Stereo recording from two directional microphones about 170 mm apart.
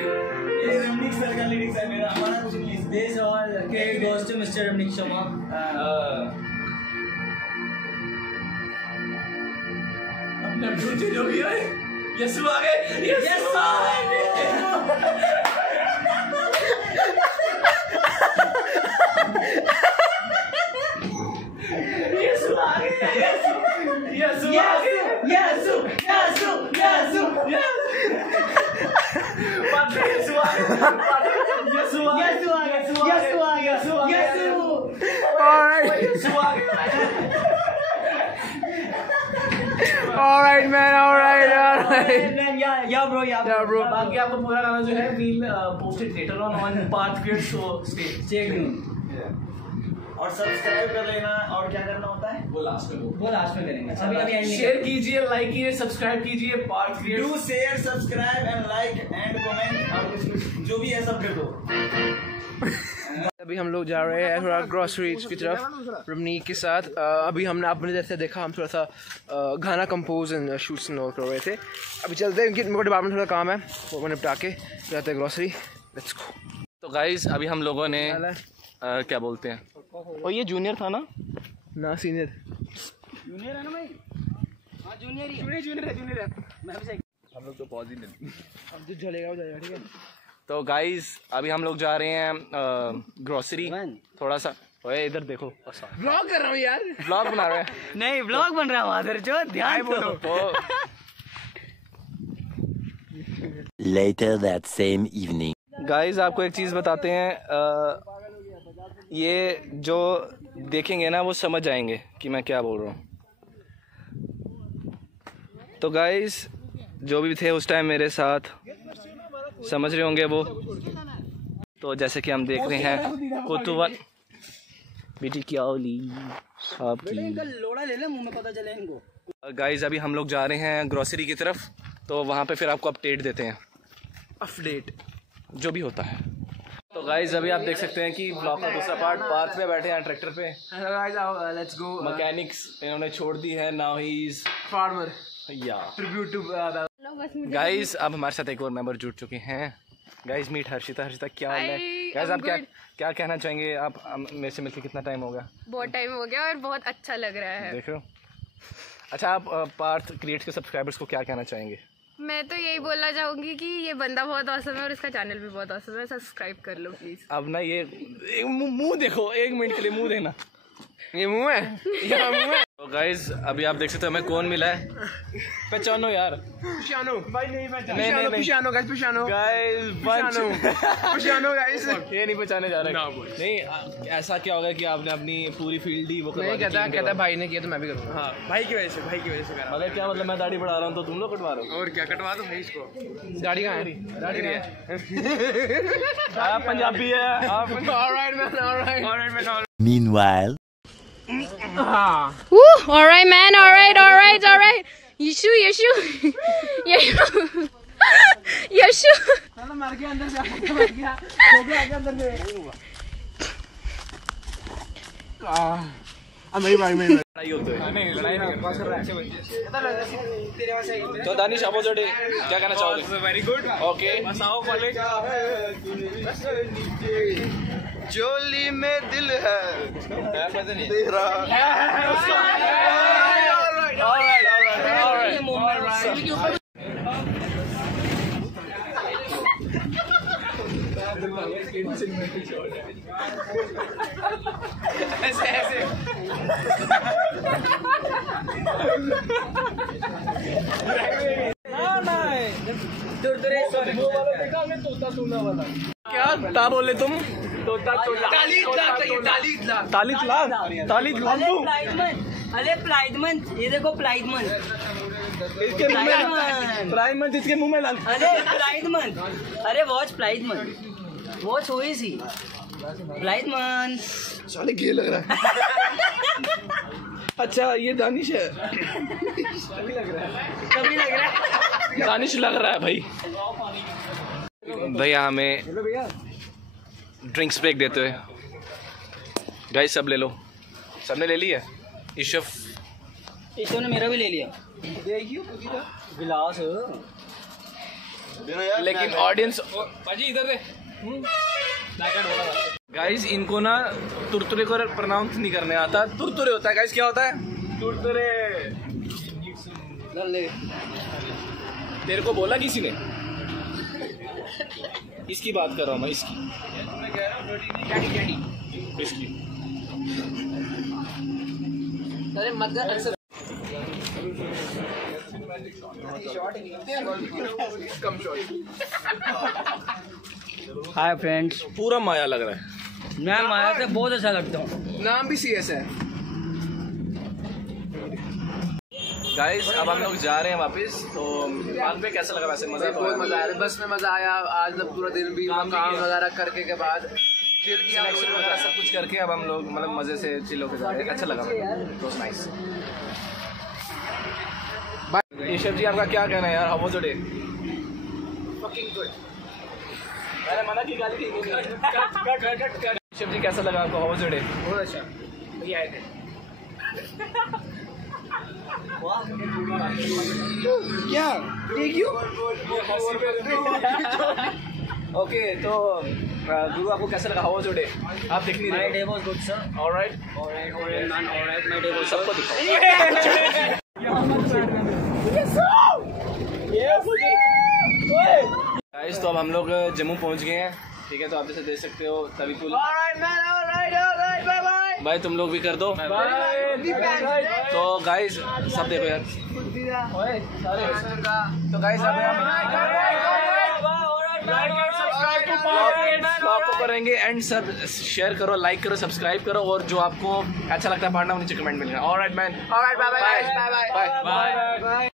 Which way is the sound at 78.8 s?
10° right (ahead or behind).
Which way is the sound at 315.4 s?
45° right (ahead or behind).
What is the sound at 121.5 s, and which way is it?
Speech, 5° right (ahead or behind).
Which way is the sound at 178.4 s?
30° right (ahead or behind).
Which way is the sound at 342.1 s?
10° left (ahead or behind).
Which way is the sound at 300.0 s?
55° right (ahead or behind).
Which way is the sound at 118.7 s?
45° left (ahead or behind).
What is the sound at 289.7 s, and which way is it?
Speech, centre (ahead or behind).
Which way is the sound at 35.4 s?
15° right (ahead or behind).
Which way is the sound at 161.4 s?
15° left (ahead or behind).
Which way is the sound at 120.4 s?
40° left (ahead or behind).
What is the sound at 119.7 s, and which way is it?
Speech, 5° right (ahead or behind).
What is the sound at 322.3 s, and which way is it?
A man's voice, 30° right (ahead or behind).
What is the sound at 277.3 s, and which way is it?
Speech, 15° left (ahead or behind).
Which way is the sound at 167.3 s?
15° left (ahead or behind).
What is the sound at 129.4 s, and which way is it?
A man's voice, 5° right (ahead or behind).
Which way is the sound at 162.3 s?
10° right (ahead or behind).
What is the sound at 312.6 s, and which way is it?
Speech, 45° right (ahead or behind).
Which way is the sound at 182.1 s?
20° left (ahead or behind).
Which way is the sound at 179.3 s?
20° left (ahead or behind).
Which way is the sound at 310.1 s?
50° right (ahead or behind).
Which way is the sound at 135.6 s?
30° right (ahead or behind).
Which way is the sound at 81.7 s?
50° left (ahead or behind).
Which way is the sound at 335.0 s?
70° right (ahead or behind).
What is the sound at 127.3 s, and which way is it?
A man's voice, 75° right (ahead or behind).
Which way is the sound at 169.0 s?
35° left (ahead or behind).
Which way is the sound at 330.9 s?
20° right (ahead or behind).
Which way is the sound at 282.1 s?
5° left (ahead or behind).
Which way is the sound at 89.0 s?
45° left (ahead or behind).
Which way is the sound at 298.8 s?
5° left (ahead or behind).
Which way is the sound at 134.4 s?
15° left (ahead or behind).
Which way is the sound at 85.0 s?
25° left (ahead or behind).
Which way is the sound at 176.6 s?
20° right (ahead or behind).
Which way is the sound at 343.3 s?
15° right (ahead or behind).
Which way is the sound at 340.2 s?
10° left (ahead or behind).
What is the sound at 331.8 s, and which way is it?
Speech, 5° right (ahead or behind).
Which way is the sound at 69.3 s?
5° right (ahead or behind).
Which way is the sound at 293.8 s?
30° right (ahead or behind).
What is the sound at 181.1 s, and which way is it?
A man's voice, 20° right (ahead or behind).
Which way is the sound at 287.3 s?
Centre (ahead or behind).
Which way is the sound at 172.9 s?
10° left (ahead or behind).